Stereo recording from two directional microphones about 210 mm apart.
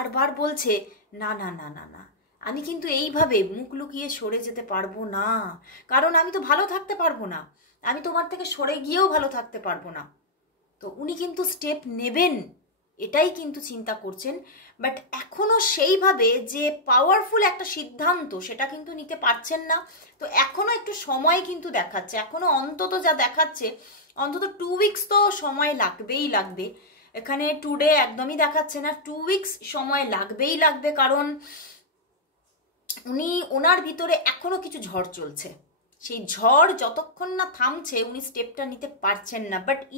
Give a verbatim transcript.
বারবার বলছে না না না না না আমি কিন্তু এইভাবে মুখ লুকিয়ে সরে যেতে পারবো না, কারণ আমি তো ভালো থাকতে পারবো না, আমি তোমার থেকে সরে গিয়েও ভালো থাকতে পারবো না। তো উনি কিন্তু স্টেপ নেবেন এটাই কিন্তু চিন্তা করছেন, বাট এখনো সেইভাবে যে পাওয়ারফুল একটা সিদ্ধান্ত সেটা কিন্তু নিতে পারছেন না। তো এখনো একটু সময় কিন্তু দেখাচ্ছে, এখনো অন্তত যা দেখাচ্ছে অন্তত টু উইকস তো সময় লাগবেই লাগবে। এখানে টুডে একদমই দেখাচ্ছে না, টু উইকস সময় লাগবেই লাগবে, কারণ উনি ওনার ভিতরে এখনো কিছু ঝড় চলছে। সেই ঝড় যতক্ষণ না থামছে উনি স্টেপটা নিতে পারছেন না। বাট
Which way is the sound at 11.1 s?
40° left (ahead or behind).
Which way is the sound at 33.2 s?
40° left (ahead or behind).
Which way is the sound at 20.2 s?
45° left (ahead or behind).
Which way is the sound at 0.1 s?
45° left (ahead or behind).